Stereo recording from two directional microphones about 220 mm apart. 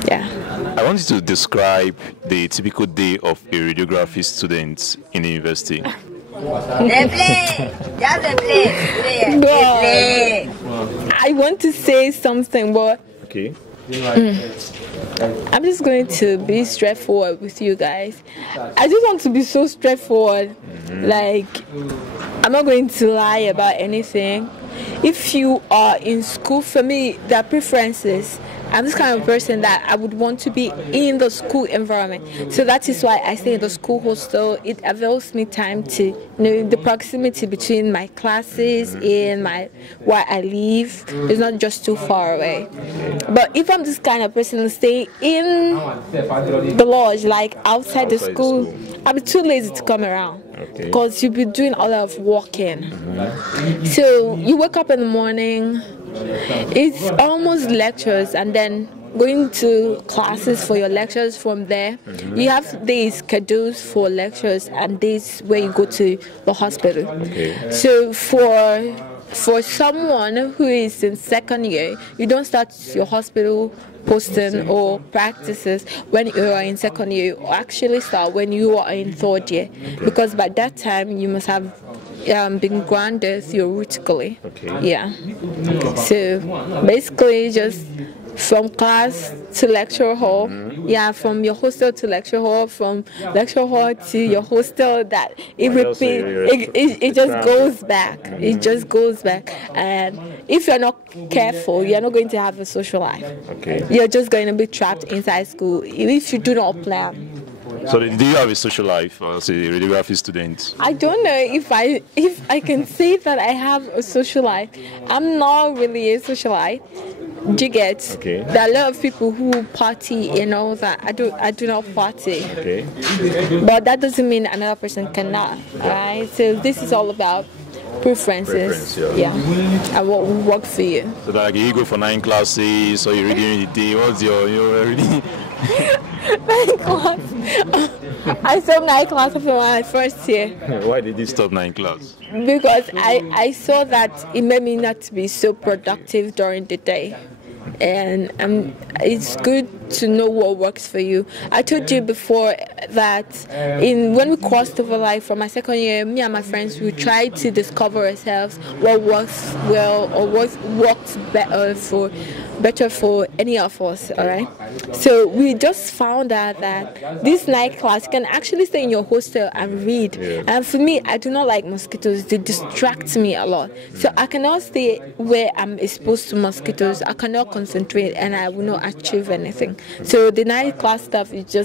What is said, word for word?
Yeah. I want you to describe the typical day of a radiography student in a university. They play. Just they play. They play. I want to say something, but okay. Mm. I'm just going to be straightforward with you guys. I just want to be so straightforward. Mm-hmm. Like, I'm not going to lie about anything. If you are in school, for me, there are preferences. I'm this kind of person that I would want to be in the school environment. So that is why I stay in the school hostel. It avails me time to, you know, the proximity between my classes and my where I live is not just too far away. But if I'm this kind of person to stay in the lodge, like outside, outside the school, school, I'll be too lazy to come around. Okay. Because you'll be doing a lot of walking. Mm-hmm. So you wake up in the morning, it's almost lectures and then going to classes for your lectures from there. Mm-hmm. You have days scheduled for lectures and days where you go to the hospital. Okay. So for for someone who is in second year, you don't start your hospital posting or practices when you are in second year. You actually start when you are in third year, because by that time you must have um, been granted theoretically. Okay. Yeah. So basically, just from class to lecture hall, mm-hmm. yeah, from your hostel to lecture hall, from lecture hall to your hostel, that it repeats, it, it, it just goes back, mm-hmm. it just goes back, and if you're not careful, you're not going to have a social life. Okay. You're just going to be trapped inside school if you do not plan. So do you have a social life as a radiography student? I don't know if I if I can say that I have a social life. I'm not really a socialite. Do you get? Okay. There are a lot of people who party and all that. I do I do not party. Okay. But that doesn't mean another person cannot. Right? So this is all about preferences, Preference, yeah. yeah, and what will work for you. So like you go for nine classes, or you're reading the day. What's your your reading? Nine class. I stopped nine class after my first year. Why did you stop nine class? Because I I saw that it made me not to be so productive during the day. And um, it's good to know what works for you. I told you before that in when we crossed over, like from my second year, me and my friends, we tried to discover ourselves what works well or what works better for better for any of us. All right. So we just found out that this night class can actually stay in your hostel and read. Yeah. And for me, I do not like mosquitoes. They distract me a lot. So I cannot stay where I'm exposed to mosquitoes. I cannot concentrate and I will not achieve anything. So the night class stuff is just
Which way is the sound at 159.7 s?
40° left (ahead or behind).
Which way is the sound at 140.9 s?
60° left (ahead or behind).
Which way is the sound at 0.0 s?
35° left (ahead or behind).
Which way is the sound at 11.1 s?
35° left (ahead or behind).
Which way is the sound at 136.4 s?
15° left (ahead or behind).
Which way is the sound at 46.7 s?
25° left (ahead or behind).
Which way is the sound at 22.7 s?
35° left (ahead or behind).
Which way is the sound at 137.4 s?
35° left (ahead or behind).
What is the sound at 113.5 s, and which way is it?
A woman's voice, 35° left (ahead or behind).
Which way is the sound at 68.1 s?
40° left (ahead or behind).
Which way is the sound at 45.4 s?
45° left (ahead or behind).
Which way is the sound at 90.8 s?
40° left (ahead or behind).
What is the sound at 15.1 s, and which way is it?
Speech, 40° left (ahead or behind).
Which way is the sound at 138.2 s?
15° left (ahead or behind).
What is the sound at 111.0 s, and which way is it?
Speech, 35° left (ahead or behind).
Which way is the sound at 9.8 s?
Centre (ahead or behind).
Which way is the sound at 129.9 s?
40° left (ahead or behind).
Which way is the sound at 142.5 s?
30° left (ahead or behind).